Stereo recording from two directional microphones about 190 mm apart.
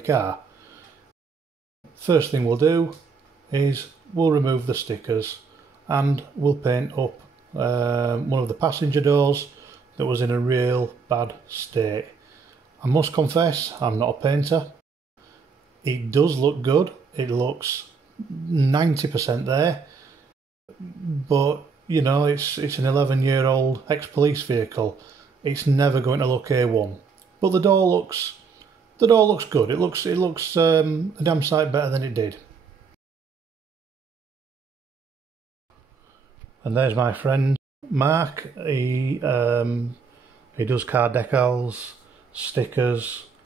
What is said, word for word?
car. First thing we'll do is we'll remove the stickers and we'll paint up um, one of the passenger doors that was in a real bad state. I must confess, I'm not a painter. It does look good, it looks ninety percent there, but you know, it's, it's an eleven year old ex-police vehicle. It's never going to look A one. But the door looks the door looks good. It looks it looks um, a damn sight better than it did. And there's my friend Mark. He um, he does car decals, stickers,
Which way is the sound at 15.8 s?
15° right (ahead or behind).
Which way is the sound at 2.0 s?
15° right (ahead or behind).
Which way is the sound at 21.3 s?
15° right (ahead or behind).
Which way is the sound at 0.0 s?
15° right (ahead or behind).